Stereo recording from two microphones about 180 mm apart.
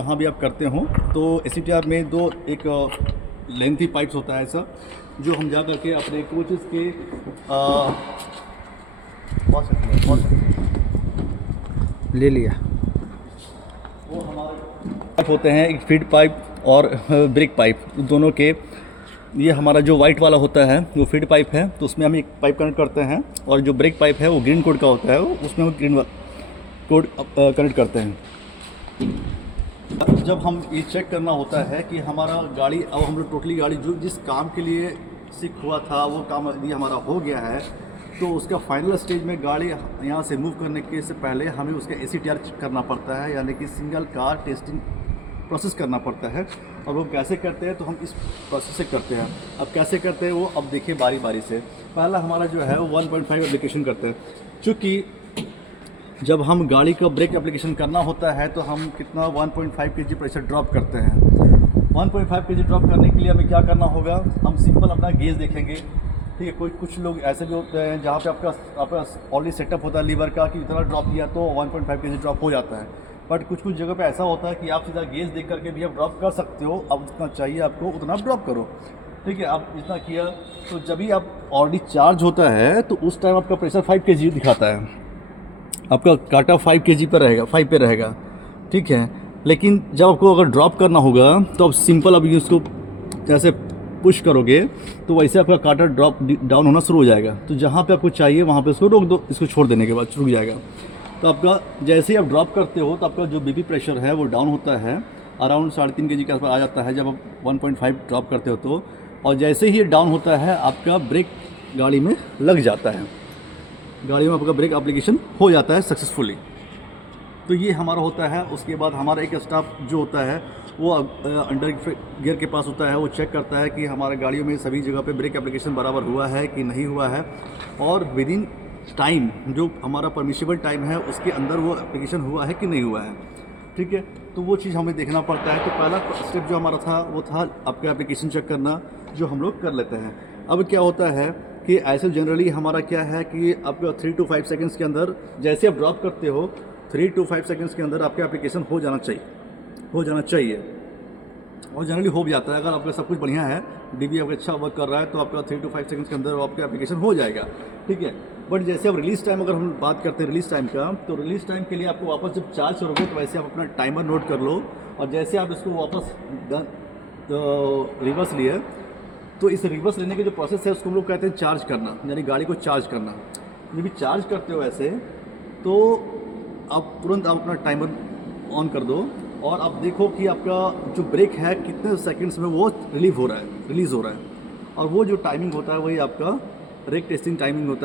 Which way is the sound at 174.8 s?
10° left (ahead or behind).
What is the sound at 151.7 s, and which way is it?
A man's voice, 15° left (ahead or behind).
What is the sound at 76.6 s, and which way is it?
A man's voice, 15° left (ahead or behind).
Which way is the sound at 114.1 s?
20° left (ahead or behind).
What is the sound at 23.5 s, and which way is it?
Speech, 80° left.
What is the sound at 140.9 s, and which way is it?
A man's voice, 25° left (ahead or behind).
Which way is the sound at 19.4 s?
55° left (ahead or behind).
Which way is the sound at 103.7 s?
40° left (ahead or behind).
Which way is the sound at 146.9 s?
15° left (ahead or behind).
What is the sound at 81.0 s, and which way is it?
Speech, 20° left (ahead or behind).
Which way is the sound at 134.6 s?
20° left (ahead or behind).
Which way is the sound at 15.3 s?
65° left (ahead or behind).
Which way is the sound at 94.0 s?
45° left (ahead or behind).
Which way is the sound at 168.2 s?
15° left (ahead or behind).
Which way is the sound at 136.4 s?
20° left (ahead or behind).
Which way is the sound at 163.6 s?
20° left (ahead or behind).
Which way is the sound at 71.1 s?
15° left (ahead or behind).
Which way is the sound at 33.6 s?
25° left (ahead or behind).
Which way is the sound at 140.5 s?
25° left (ahead or behind).